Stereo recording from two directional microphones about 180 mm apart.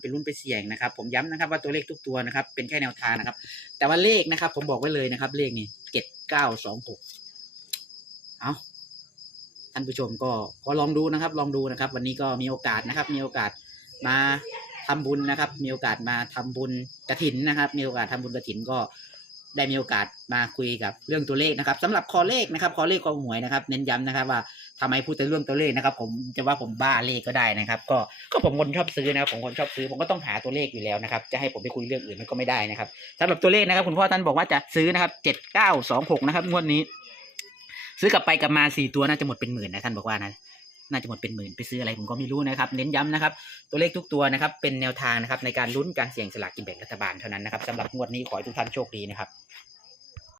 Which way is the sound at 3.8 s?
25° right (ahead or behind).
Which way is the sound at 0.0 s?
15° right (ahead or behind).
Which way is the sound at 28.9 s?
10° right (ahead or behind).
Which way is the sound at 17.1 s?
25° right (ahead or behind).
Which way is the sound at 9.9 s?
20° right (ahead or behind).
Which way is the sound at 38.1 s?
5° right (ahead or behind).